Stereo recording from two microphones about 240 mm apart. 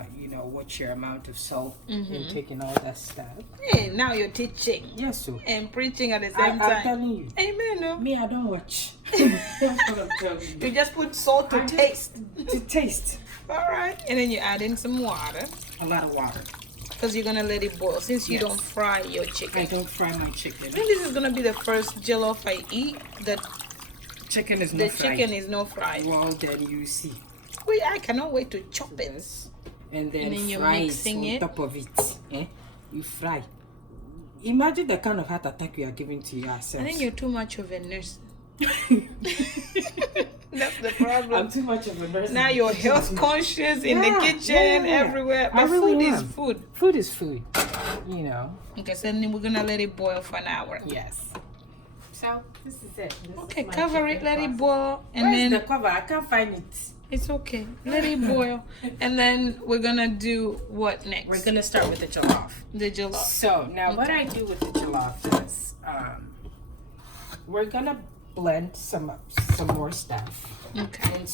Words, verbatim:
you know, watch your amount of salt mm-hmm. and taking all that stuff. Hey, now you're teaching. Yes, so. And preaching at the same I, time. I'm telling you. Amen. No? Me, I don't watch. That's what I'm telling you. You just put salt to I taste. To taste. All right. And then you add in some water. A lot of water. Because you're going to let it boil since you yes. don't fry your chicken. I don't fry my chicken. I think this is going to be the first jollof I eat that chicken is not fried. The chicken is not fried. Well, then you see. Wait, I cannot wait to chop it. Yes. And then, and then you're fry mixing it on top of it. Eh? You fry. Imagine the kind of heart attack you are giving to yourself. I think you're too much of a nurse. That's the problem. I'm too much of a nurse. Now you're health conscious in yeah, the kitchen, yeah, yeah. everywhere. But really food am. is food. Food is food. You know. Okay, so then we're gonna let it boil for an hour. Yes. So this is it. This okay, is cover it, let process. it boil, and Where's then the cover? I can't find it. It's okay. Let it boil. And then we're going to do what next? We're going to start with the jollof. The jollof. So, now okay. what I do with the jollof is um, we're going to blend some some more stuff. Okay. And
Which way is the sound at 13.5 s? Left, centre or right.
Centre.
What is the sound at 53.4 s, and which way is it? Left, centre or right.
Speech, centre.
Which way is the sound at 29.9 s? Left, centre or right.
Right.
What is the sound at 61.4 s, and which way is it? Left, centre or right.
Speech, right.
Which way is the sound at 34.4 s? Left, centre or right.
Right.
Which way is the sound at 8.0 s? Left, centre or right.
Right.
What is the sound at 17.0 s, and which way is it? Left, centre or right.
Speech, centre.